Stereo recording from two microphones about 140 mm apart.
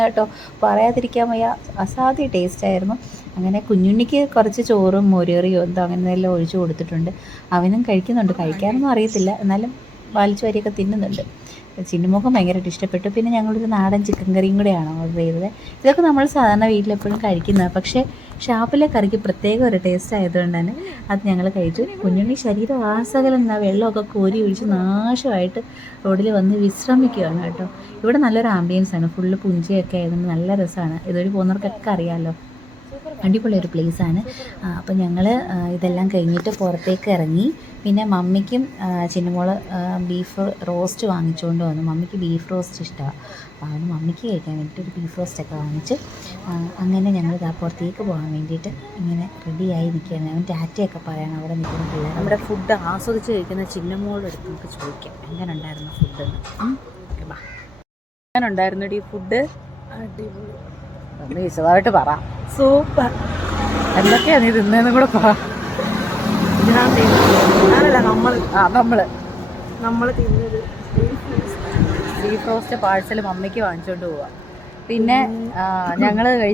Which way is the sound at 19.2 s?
15° right (ahead or behind).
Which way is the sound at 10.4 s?
Centre (ahead or behind).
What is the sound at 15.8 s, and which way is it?
A woman's voice, 5° right (ahead or behind).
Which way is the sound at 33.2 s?
10° right (ahead or behind).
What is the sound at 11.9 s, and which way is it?
A woman's voice, centre (ahead or behind).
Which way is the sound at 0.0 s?
Centre (ahead or behind).